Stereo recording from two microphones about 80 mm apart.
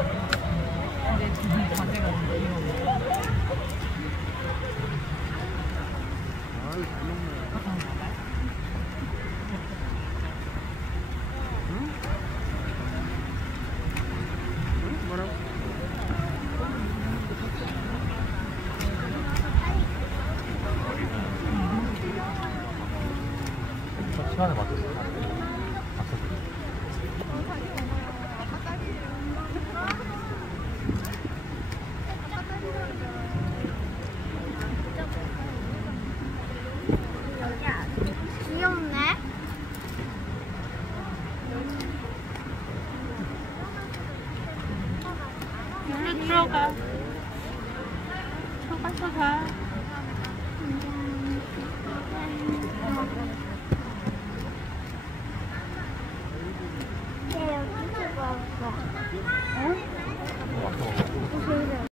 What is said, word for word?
근데 지금 자세가 귀여워. 아유, 잘 먹네. 응? 응? 뭐라고? 첫 시간에 맞췄어. 귀엽네. 여기 들어가. 들어가서 가. 네, 여기 들어가. 어?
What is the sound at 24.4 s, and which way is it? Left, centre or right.
Speech, left.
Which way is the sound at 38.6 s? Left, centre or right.
Right.